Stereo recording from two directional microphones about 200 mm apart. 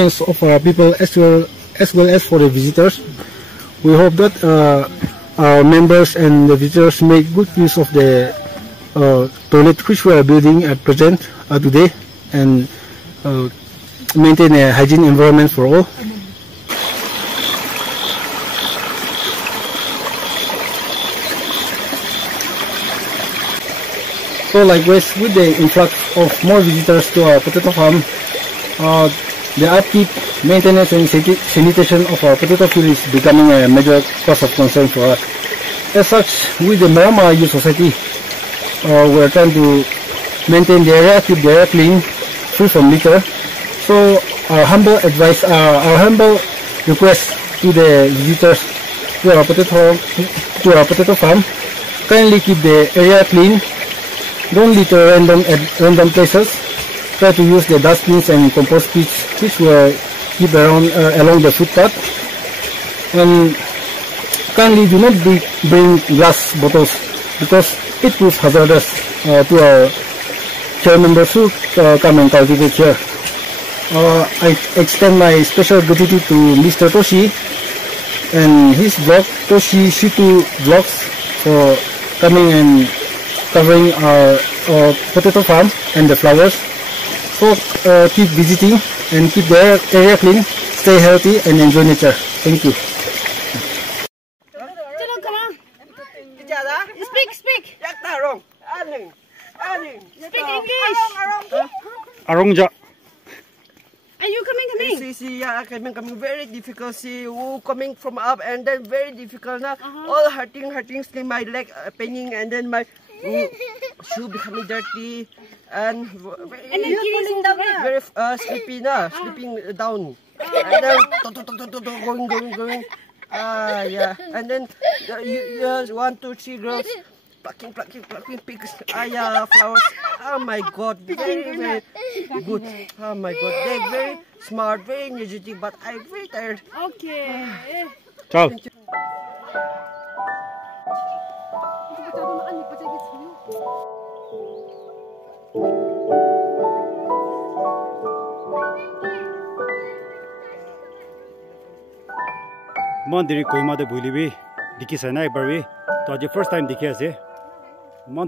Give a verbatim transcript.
of our people as well as well as for the visitors. We hope that uh, our members and the visitors make good use of the uh, toilet which we are building at present uh, today, and uh, maintain a hygiene environment for all. So likewise, with the influx of more visitors to our potato farm, uh, the upkeep, maintenance and sanitation of our potato field is becoming a major cause of concern for us. As such, with the Marama Youth Society, uh, we are trying to maintain the area, keep the area clean, free from litter. So our humble advice, uh, our humble request to the visitors to our potato to our potato farm: kindly keep the area clean. Don't litter random at random places. Try to use the dustbins and compost pits which will keep around uh, along the footpath. And kindly do not be, bring glass bottles because it proves hazardous uh, to our care members who uh, come and cultivate here. Uh, I extend my special gratitude to Mister Toshi and his blog, Toshi Shitu Vlogs, for coming and covering our, our potato farm and the flowers. So uh, keep visiting and keep the area clean, stay healthy and enjoy nature. Thank you. Speak, speak. Speak English. Arongja. Are you coming, coming? See, see, yeah, coming, coming. Very difficult. See, oh, coming from up and then very difficult now. Uh-huh. All hurting, hurting. See my leg uh, paining and then my oh, shoe becoming dirty and very, and then falling down, very uh, sleepy now, uh. sleeping down. And then going, going, going. Ah, uh, yeah. And then uh, you, uh, one, two, three girls plucking, plucking, plucking pigs. Ah, yeah, flowers. Oh my God, very, very good. Oh my God, they're very smart, very energetic, but I'm very tired. Okay. Ciao. Mandiri koi made bhuli bhi dikhi sa na ek bar bhi to aaj first time dikhi ase.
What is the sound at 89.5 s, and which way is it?
Speech, centre (ahead or behind).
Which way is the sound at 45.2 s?
10° right (ahead or behind).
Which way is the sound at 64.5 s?
10° right (ahead or behind).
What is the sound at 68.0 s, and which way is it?
Speech, 10° right (ahead or behind).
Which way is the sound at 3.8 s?
5° right (ahead or behind).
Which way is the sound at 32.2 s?
15° right (ahead or behind).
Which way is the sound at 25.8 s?
10° right (ahead or behind).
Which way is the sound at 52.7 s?
10° right (ahead or behind).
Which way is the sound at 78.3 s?
5° right (ahead or behind).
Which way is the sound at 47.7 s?
10° right (ahead or behind).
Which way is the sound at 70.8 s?
10° right (ahead or behind).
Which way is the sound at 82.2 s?
5° right (ahead or behind).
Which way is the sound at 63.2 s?
10° right (ahead or behind).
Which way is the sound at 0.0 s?
30° left (ahead or behind).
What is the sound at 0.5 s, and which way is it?
Speech, 40° left (ahead or behind).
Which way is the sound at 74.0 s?
5° right (ahead or behind).